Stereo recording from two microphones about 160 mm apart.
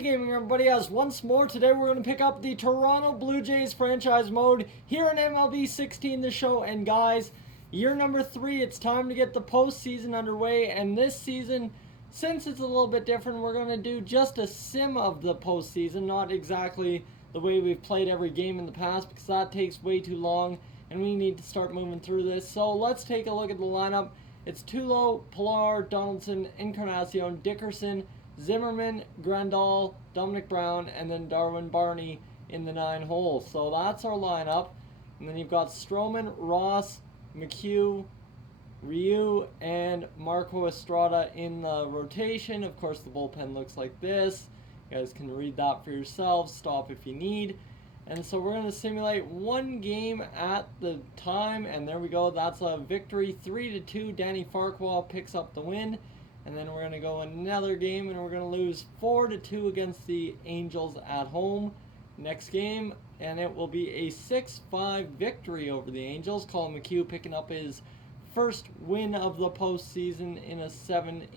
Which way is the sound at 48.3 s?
55° left (ahead or behind).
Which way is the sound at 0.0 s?
60° left (ahead or behind).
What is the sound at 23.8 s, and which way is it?
Speech, 60° left (ahead or behind).